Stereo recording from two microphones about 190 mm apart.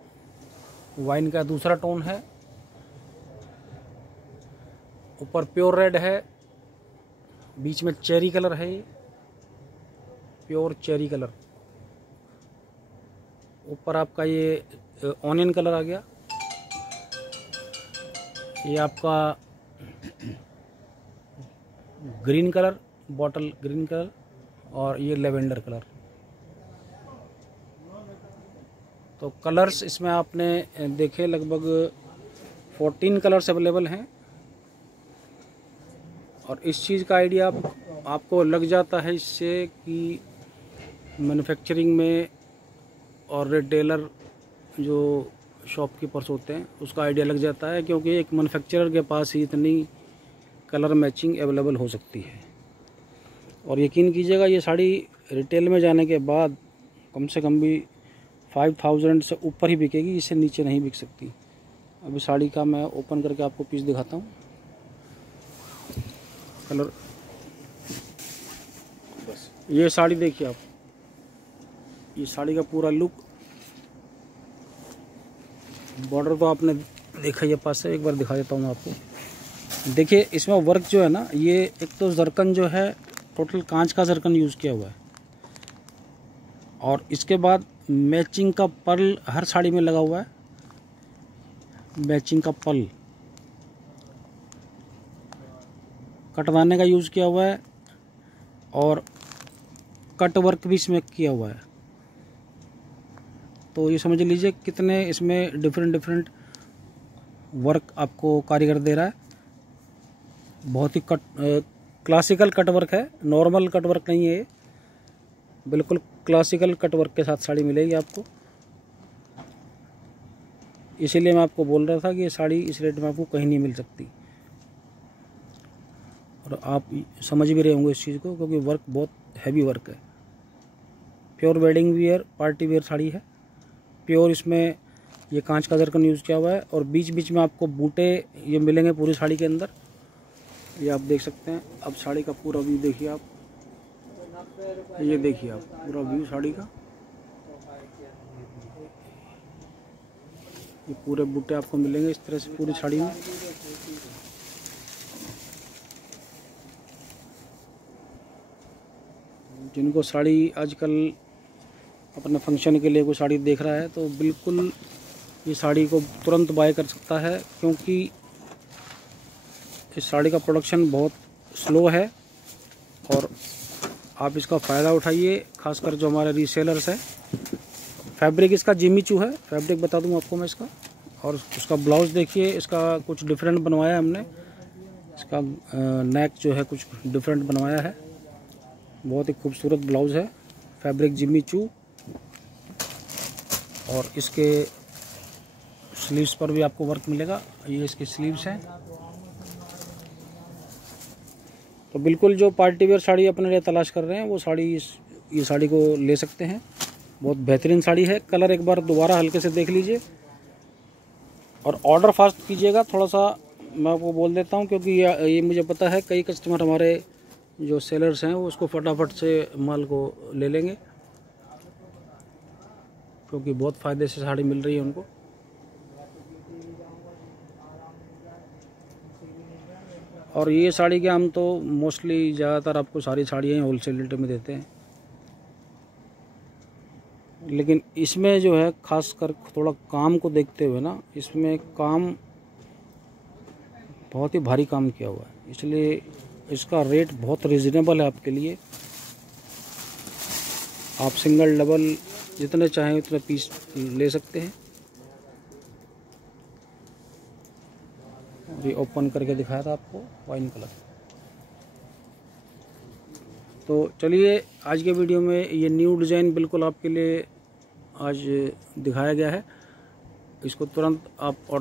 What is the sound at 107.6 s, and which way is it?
Speech, 5° right (ahead or behind).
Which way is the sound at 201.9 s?
5° right (ahead or behind).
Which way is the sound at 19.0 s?
5° right (ahead or behind).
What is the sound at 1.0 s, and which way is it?
Speech, 15° right (ahead or behind).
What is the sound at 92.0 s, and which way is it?
Speech, centre (ahead or behind).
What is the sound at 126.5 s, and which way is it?
Speech, 10° right (ahead or behind).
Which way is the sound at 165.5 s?
5° right (ahead or behind).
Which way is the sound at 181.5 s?
5° right (ahead or behind).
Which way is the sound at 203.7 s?
5° right (ahead or behind).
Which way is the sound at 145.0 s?
10° right (ahead or behind).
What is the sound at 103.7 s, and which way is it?
Speech, 5° right (ahead or behind).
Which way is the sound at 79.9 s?
5° right (ahead or behind).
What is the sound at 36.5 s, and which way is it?
Speech, 15° right (ahead or behind).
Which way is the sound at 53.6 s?
5° right (ahead or behind).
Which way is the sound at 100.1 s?
Centre (ahead or behind).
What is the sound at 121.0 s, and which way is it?
Speech, 10° right (ahead or behind).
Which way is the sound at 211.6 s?
5° right (ahead or behind).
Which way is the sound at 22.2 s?
5° right (ahead or behind).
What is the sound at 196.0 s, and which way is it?
Speech, 10° right (ahead or behind).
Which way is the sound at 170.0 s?
10° right (ahead or behind).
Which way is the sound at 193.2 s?
45° left (ahead or behind).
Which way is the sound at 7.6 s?
15° right (ahead or behind).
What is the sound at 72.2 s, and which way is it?
Speech, 10° right (ahead or behind).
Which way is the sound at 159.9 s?
Centre (ahead or behind).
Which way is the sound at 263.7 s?
5° right (ahead or behind).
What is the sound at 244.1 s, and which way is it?
Speech, 10° right (ahead or behind).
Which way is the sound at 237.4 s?
5° right (ahead or behind).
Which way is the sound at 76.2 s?
10° right (ahead or behind).